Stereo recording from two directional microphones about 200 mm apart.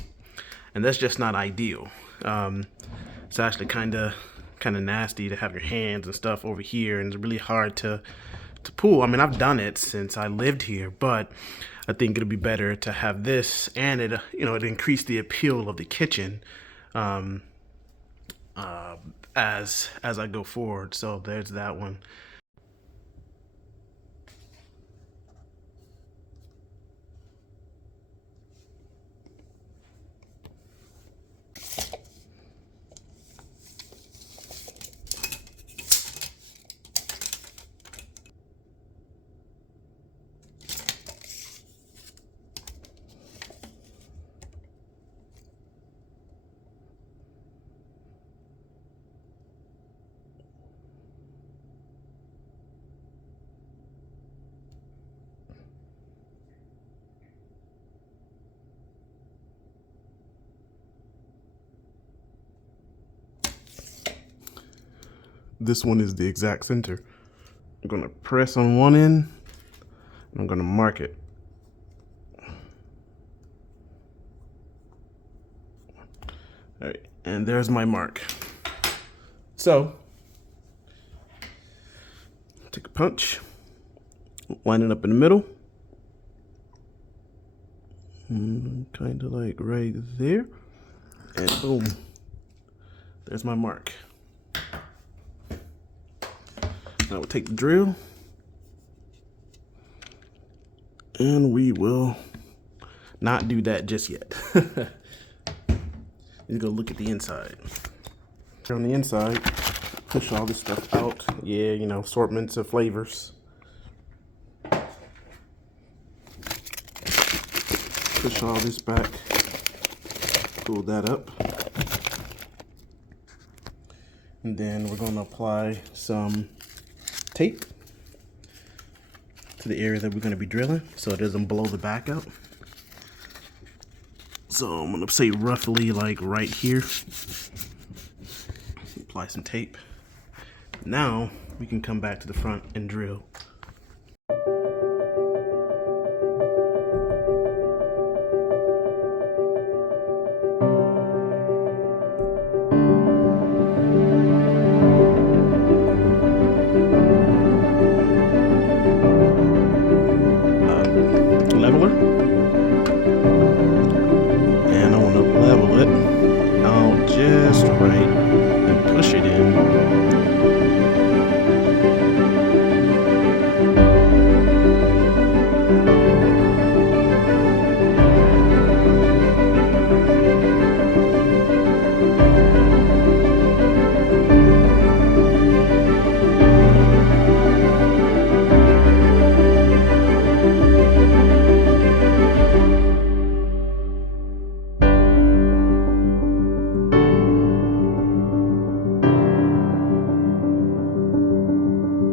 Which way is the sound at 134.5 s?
10° right (ahead or behind).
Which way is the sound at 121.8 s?
20° left (ahead or behind).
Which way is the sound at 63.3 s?
5° left (ahead or behind).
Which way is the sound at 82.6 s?
10° left (ahead or behind).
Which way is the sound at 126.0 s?
10° right (ahead or behind).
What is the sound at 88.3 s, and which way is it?
Speech, 10° left (ahead or behind).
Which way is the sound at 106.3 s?
15° right (ahead or behind).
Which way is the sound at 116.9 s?
45° left (ahead or behind).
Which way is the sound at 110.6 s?
Centre (ahead or behind).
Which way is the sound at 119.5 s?
50° left (ahead or behind).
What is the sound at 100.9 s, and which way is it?
Speech, 20° left (ahead or behind).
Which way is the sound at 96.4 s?
15° right (ahead or behind).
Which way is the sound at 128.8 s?
5° right (ahead or behind).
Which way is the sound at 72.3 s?
15° left (ahead or behind).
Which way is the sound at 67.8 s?
15° left (ahead or behind).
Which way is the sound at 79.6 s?
10° right (ahead or behind).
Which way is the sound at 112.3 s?
5° left (ahead or behind).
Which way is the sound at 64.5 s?
25° left (ahead or behind).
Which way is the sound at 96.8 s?
5° left (ahead or behind).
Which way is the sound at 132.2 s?
15° right (ahead or behind).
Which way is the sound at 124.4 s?
15° right (ahead or behind).